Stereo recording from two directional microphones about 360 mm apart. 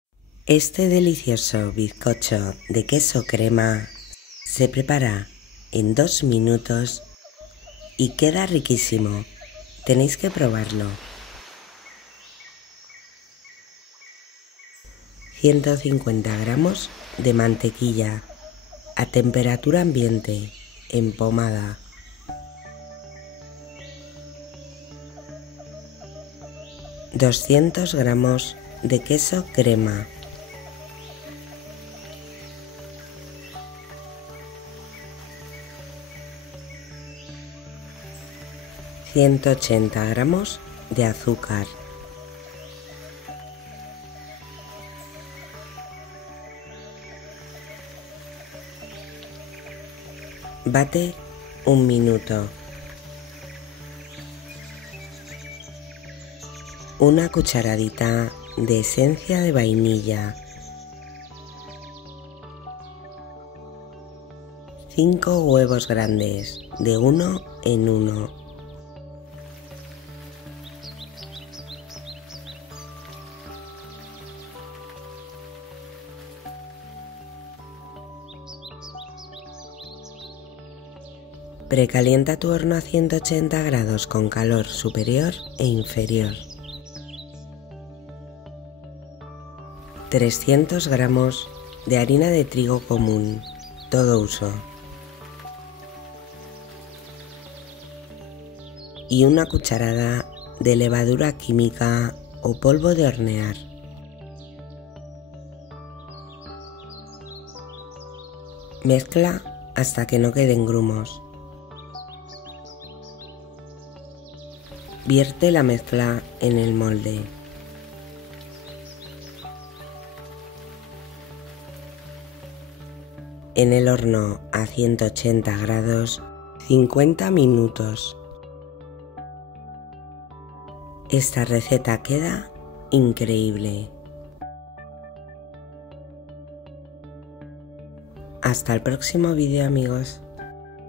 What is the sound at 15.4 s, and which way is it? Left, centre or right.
Speech, left.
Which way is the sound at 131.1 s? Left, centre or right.
Left.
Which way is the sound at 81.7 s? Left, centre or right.
Left.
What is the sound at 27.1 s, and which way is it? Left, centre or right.
Speech, left.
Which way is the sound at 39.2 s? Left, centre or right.
Left.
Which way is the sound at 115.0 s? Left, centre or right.
Left.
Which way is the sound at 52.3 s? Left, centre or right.
Left.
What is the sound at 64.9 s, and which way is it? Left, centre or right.
Speech, left.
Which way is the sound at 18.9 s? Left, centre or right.
Left.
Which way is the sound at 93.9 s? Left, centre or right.
Left.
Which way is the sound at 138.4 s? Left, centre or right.
Left.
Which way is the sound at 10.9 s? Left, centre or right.
Centre.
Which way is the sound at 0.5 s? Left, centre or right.
Left.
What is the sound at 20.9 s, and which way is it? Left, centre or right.
Speech, left.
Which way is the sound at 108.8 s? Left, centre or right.
Left.